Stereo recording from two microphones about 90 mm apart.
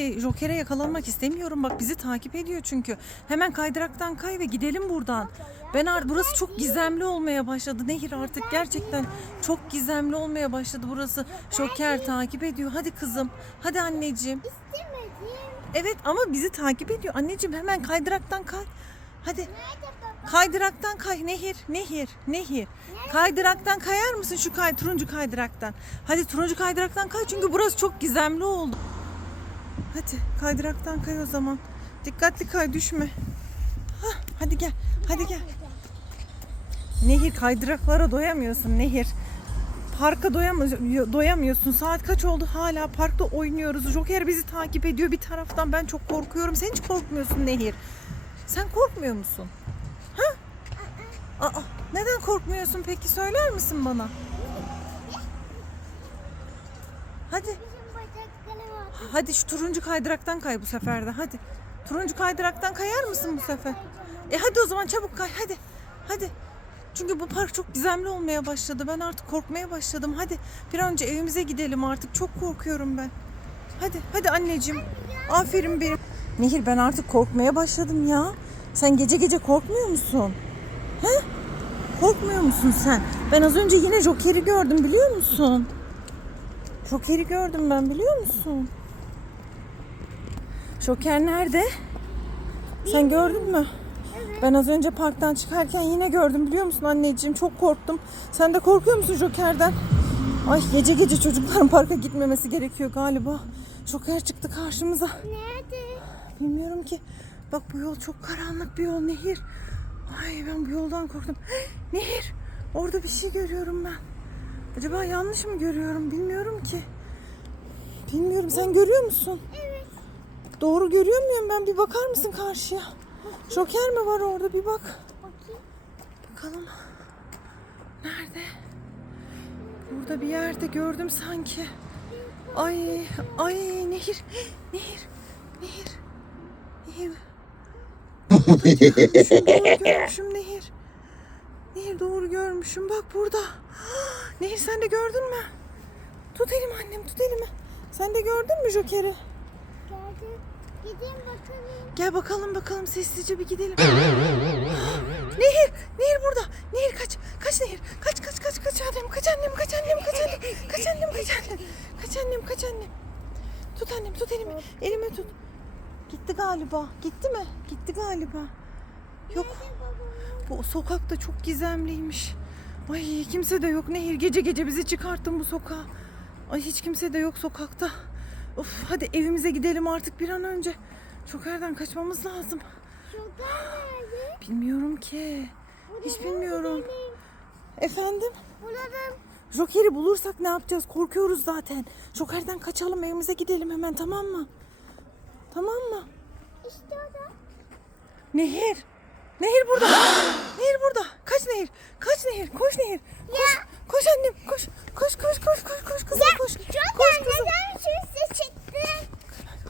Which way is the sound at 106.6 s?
40° right (ahead or behind).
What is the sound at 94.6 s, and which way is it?
Speech, 35° right (ahead or behind).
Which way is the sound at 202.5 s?
20° right (ahead or behind).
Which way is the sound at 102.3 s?
20° right (ahead or behind).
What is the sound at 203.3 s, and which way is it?
Speech, 10° right (ahead or behind).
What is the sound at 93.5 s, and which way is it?
Speech, 50° right (ahead or behind).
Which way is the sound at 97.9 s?
40° right (ahead or behind).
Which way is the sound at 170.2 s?
5° right (ahead or behind).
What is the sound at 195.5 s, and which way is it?
Speech, 50° right (ahead or behind).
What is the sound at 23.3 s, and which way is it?
Speech, 15° left (ahead or behind).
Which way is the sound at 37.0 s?
10° right (ahead or behind).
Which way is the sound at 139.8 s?
Centre (ahead or behind).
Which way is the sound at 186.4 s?
20° right (ahead or behind).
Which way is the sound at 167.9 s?
30° right (ahead or behind).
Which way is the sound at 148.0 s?
35° right (ahead or behind).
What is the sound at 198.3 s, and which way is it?
Speech, 15° right (ahead or behind).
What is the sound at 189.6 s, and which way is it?
Speech, 25° right (ahead or behind).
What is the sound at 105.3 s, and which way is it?
A child's voice, centre (ahead or behind).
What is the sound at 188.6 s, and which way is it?
Speech, centre (ahead or behind).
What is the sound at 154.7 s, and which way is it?
Speech, 5° right (ahead or behind).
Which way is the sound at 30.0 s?
20° right (ahead or behind).